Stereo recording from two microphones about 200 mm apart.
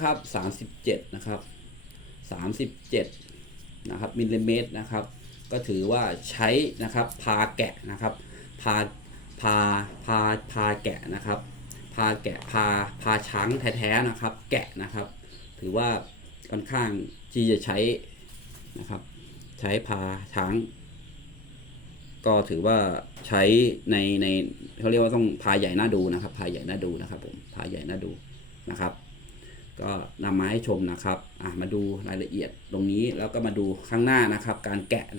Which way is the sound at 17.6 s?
40° left (ahead or behind).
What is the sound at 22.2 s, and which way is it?
Speech, 40° left (ahead or behind).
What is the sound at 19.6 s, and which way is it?
Speech, 40° left (ahead or behind).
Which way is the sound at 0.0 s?
40° left (ahead or behind).